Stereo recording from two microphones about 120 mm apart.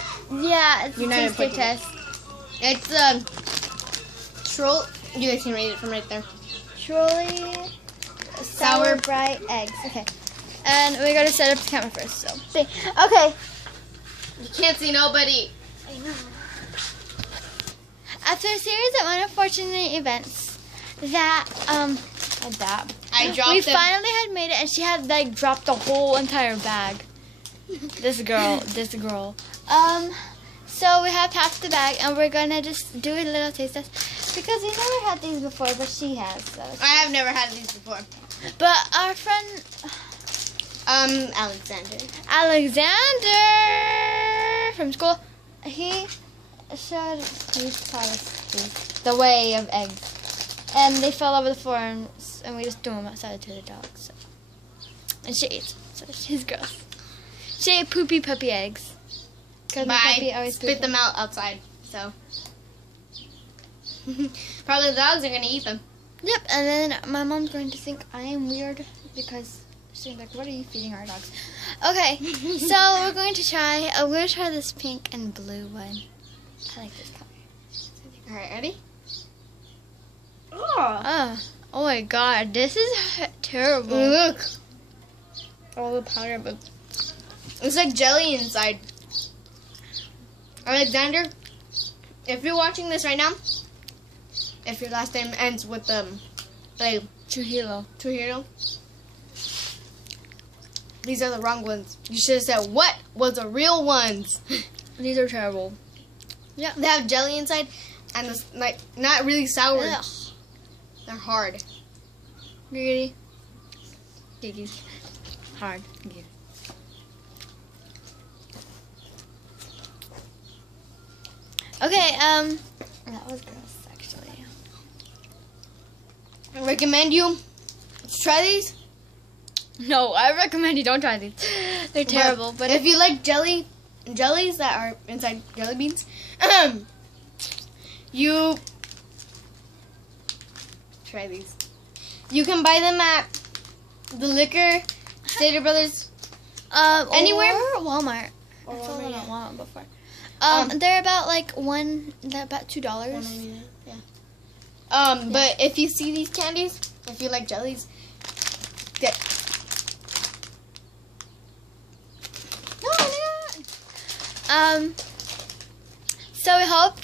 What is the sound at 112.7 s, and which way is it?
Speech, 5° left (ahead or behind).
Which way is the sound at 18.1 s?
5° left (ahead or behind).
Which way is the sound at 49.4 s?
25° right (ahead or behind).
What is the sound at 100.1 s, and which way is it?
Biting, 5° left (ahead or behind).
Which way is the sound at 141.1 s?
10° right (ahead or behind).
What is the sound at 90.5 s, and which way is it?
A woman's voice, centre (ahead or behind).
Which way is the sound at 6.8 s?
10° left (ahead or behind).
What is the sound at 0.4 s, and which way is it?
A child's voice, 15° right (ahead or behind).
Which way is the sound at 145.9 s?
25° right (ahead or behind).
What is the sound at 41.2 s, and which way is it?
Speech, 5° right (ahead or behind).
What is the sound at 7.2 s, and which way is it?
A child's voice, 20° left (ahead or behind).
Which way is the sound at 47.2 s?
25° right (ahead or behind).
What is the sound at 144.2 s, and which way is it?
A woman's voice, 10° right (ahead or behind).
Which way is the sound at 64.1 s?
5° right (ahead or behind).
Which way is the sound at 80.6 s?
20° right (ahead or behind).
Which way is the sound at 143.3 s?
25° right (ahead or behind).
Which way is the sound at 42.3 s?
5° left (ahead or behind).